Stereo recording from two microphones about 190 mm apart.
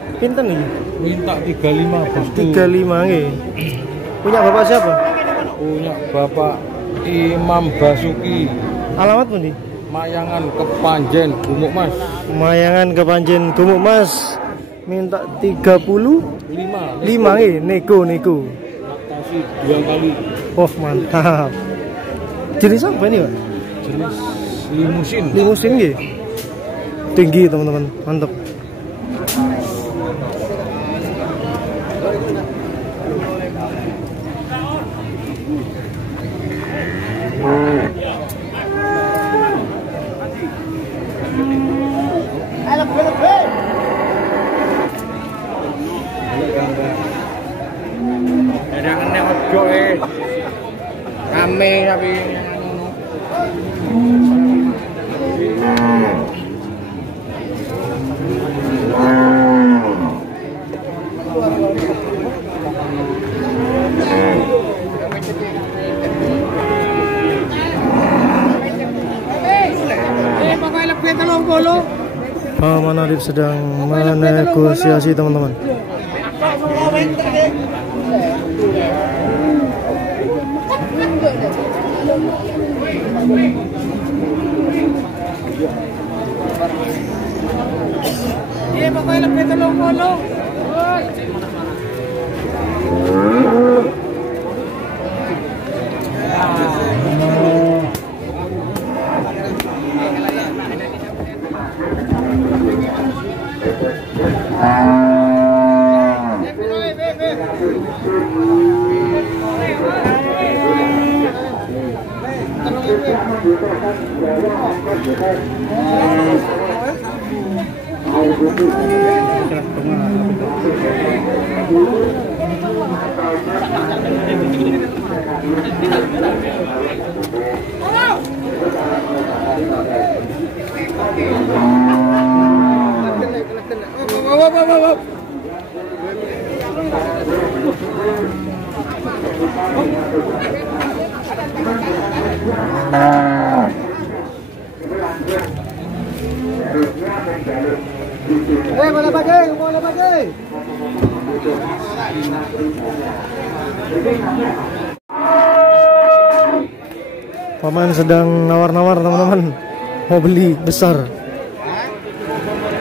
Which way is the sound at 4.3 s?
Centre (ahead or behind).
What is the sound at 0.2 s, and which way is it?
A man's voice, 25° right (ahead or behind).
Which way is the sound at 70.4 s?
25° right (ahead or behind).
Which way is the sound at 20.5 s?
10° left (ahead or behind).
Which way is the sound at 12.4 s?
50° right (ahead or behind).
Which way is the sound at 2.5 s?
10° right (ahead or behind).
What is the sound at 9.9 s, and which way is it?
A man's voice, 15° right (ahead or behind).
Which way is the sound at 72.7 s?
25° left (ahead or behind).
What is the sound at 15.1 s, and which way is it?
Speech, 5° right (ahead or behind).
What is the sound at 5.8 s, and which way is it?
Speech, 10° right (ahead or behind).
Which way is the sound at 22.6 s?
10° right (ahead or behind).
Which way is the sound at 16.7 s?
20° right (ahead or behind).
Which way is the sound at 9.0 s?
45° right (ahead or behind).